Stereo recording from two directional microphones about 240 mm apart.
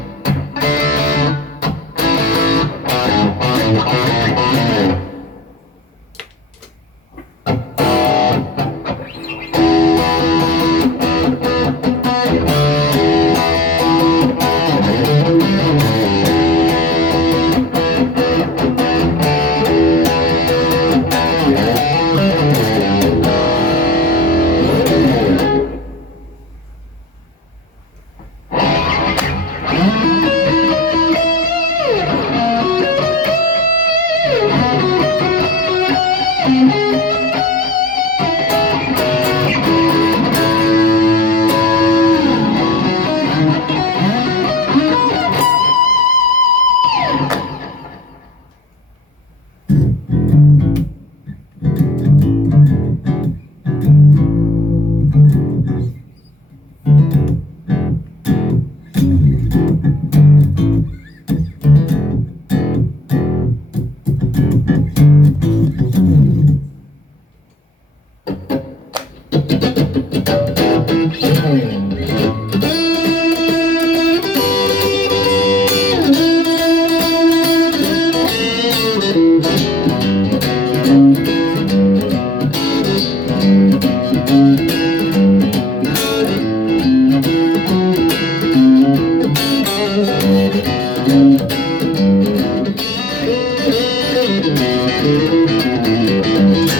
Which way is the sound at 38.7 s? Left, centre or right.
Left.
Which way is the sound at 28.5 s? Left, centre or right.
Left.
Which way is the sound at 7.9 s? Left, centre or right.
Left.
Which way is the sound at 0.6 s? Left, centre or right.
Left.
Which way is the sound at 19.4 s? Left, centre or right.
Left.